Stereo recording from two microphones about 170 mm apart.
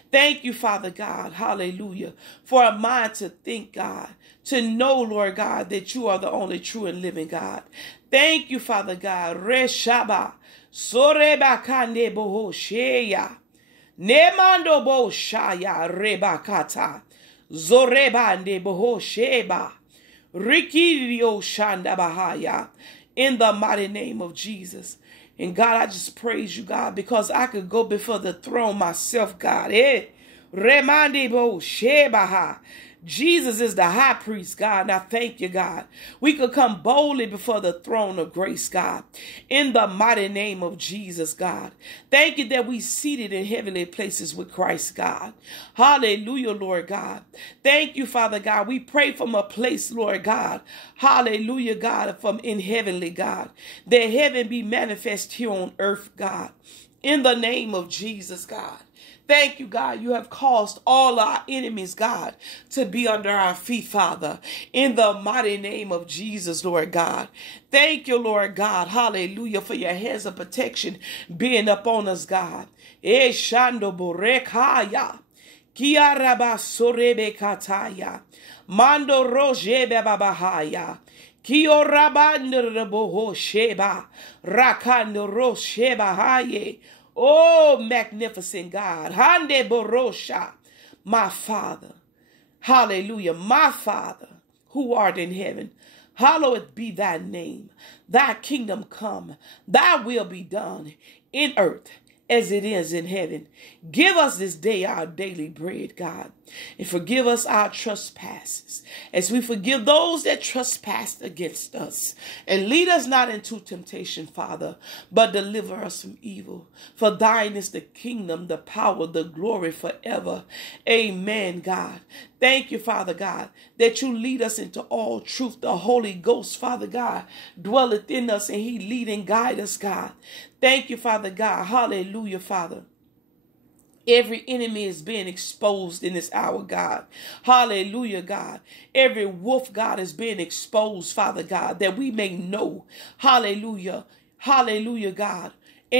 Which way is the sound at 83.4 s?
50° left (ahead or behind).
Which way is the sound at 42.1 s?
50° left (ahead or behind).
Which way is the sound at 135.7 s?
25° left (ahead or behind).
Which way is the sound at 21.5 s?
50° left (ahead or behind).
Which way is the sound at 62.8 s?
55° left (ahead or behind).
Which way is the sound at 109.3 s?
50° left (ahead or behind).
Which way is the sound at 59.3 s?
55° left (ahead or behind).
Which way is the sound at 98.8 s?
25° left (ahead or behind).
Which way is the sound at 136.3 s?
50° left (ahead or behind).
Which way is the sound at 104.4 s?
50° left (ahead or behind).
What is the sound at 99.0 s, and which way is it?
A woman's voice, 50° left (ahead or behind).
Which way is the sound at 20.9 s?
50° left (ahead or behind).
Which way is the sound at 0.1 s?
50° left (ahead or behind).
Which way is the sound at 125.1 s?
50° left (ahead or behind).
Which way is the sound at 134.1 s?
50° left (ahead or behind).